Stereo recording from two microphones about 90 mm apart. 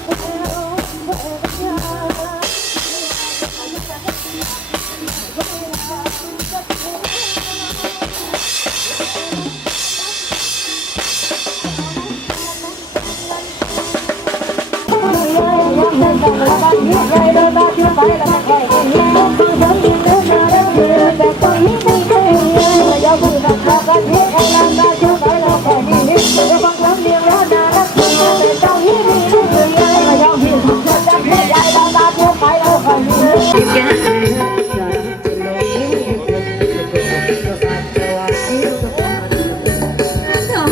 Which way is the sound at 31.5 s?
55° left (ahead or behind).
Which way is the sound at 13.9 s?
20° left (ahead or behind).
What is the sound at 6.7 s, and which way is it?
Drum kit, 10° right (ahead or behind).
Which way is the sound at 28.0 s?
60° left (ahead or behind).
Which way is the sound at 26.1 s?
70° left (ahead or behind).